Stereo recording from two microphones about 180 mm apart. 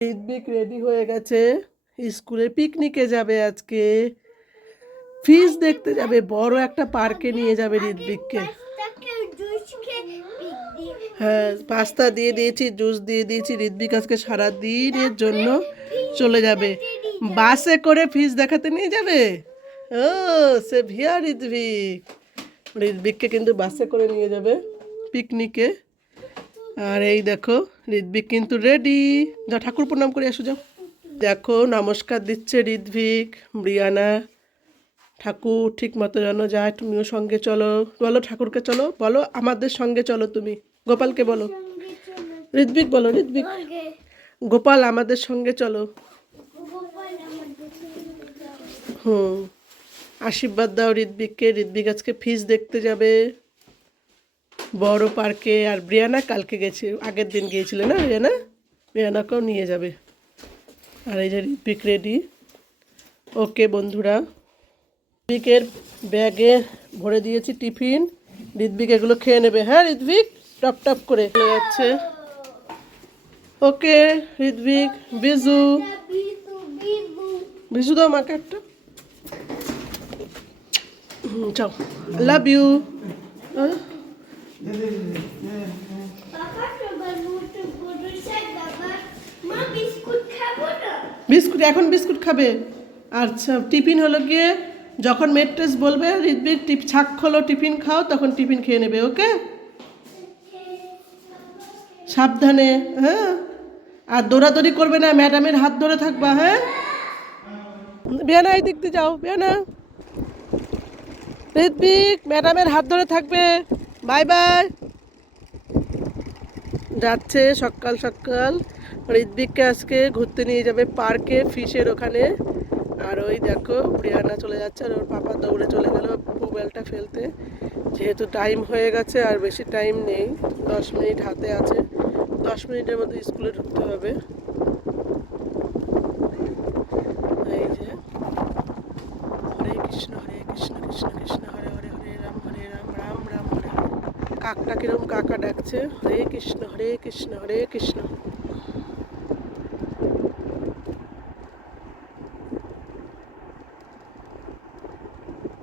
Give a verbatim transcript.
Hrithik ready হয়ে গেছে, স্কুলে পিকনিকে যাবে আজকে, ফিশ দেখতে যাবে, বড় একটা পার্কে নিয়ে যাবে ঋত্বিককে। হ্যাঁ, পাস্তা দিয়ে দিয়েছি, জুস দিয়ে দিয়েছি। ঋত্বিক আজকে সারাদিনের জন্য চলে যাবে, বাসে করে ফিশ দেখাতে নিয়ে যাবে। ও সে ভিয়া ঋত্বিক, ঋত্বিককে কিন্তু বাসে করে নিয়ে যাবে পিকনিকে। আর এই দেখো ঋত্বিক কিন্তু রেডি। যা ঠাকুর প্রণাম করে আসো, যাও। দেখো নমস্কার দিচ্ছে ঋত্বিক, ব্রিয়ানা। ঠাকুর ঠিক মতো যেন যায়, তুমিও সঙ্গে চলো। বলো ঠাকুরকে চলো, বলো আমাদের সঙ্গে চলো। তুমি গোপালকে বলো, ঋত্বিক বলো, ঋত্বিক গোপাল আমাদের সঙ্গে চলো। হুম, আশীর্বাদ দাও ঋত্বিককে। ঋত্বিক আজকে ফিশ দেখতে যাবে বড় পার্কে। আর ব্রিয়ানা কালকে গেছে, আগের দিন গিয়েছিল না ব্রিয়ানা, ব্রিয়ানাকেও নিয়ে যাবে। আর এই যে ঋত্বিক রেডি। ওকে বন্ধুরা, ঋত্বিকের ব্যাগে ভরে দিয়েছি টিফিন, ঋত্বিক এগুলো খেয়ে নেবে। হ্যাঁ ঋত্বিক টপ টপ করে চলে যাচ্ছে। ওকে ঋত্বিক, বিজু বিজু দাও মাকে একটা। চাও, লাভ ইউ। বিস্কুট, এখন বিস্কুট খাবে। আচ্ছা, টিফিন হলো গিয়ে যখন মেট্রেস বলবে ঋত্বিক টিপ ছাক খোলো টিফিন খাও, তখন টিফিন খেয়ে নেবে। ওকে, সাবধানে। হ্যাঁ, আর দৌড়াদৌড়ি করবে না, ম্যাডামের হাত ধরে থাকবা। হ্যাঁ, বেয়ানা এই দিক দিয়ে যাও, বেয়ানা। ঋত্বিক ম্যাডামের হাত ধরে থাকবে। Bye bye. যাচ্ছে সকাল সকাল। ঋত্বিককে আজকে ঘুরতে নিয়ে যাবে পার্কে, ফিশের ওখানে। আর ওই দেখো ব্রিয়ানা চলে যাচ্ছে, আর ওর পাপা দৌড়ে চলে গেল মোবাইলটা ফেলতে, যেহেতু টাইম হয়ে গেছে আর বেশি টাইম নেই, দশ মিনিট হাতে আছে, দশ মিনিটের মধ্যে স্কুলে ঢুকতে হবে। এই যে হরে কৃষ্ণ হরে কৃষ্ণ কৃষ্ণ কৃষ্ণ হরে হরে হরে রাম হরে রাম রাম রাম হরে হরে। কাকটা কিরকম কাকা ডাকছে, হরে কৃষ্ণ হরে কৃষ্ণ হরে কৃষ্ণ।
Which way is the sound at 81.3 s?
5° left (ahead or behind).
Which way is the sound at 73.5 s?
5° left (ahead or behind).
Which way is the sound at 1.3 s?
5° right (ahead or behind).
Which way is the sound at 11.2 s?
5° right (ahead or behind).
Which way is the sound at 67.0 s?
10° left (ahead or behind).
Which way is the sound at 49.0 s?
5° left (ahead or behind).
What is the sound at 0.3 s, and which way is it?
Speech, 20° right (ahead or behind).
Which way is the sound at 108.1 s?
Centre (ahead or behind).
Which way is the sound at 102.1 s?
10° right (ahead or behind).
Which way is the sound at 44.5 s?
10° left (ahead or behind).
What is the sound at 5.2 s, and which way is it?
Speech, 5° right (ahead or behind).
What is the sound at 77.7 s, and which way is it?
Speech, 5° left (ahead or behind).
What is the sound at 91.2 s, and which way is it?
Speech, 10° right (ahead or behind).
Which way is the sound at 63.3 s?
Centre (ahead or behind).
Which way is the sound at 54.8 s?
5° left (ahead or behind).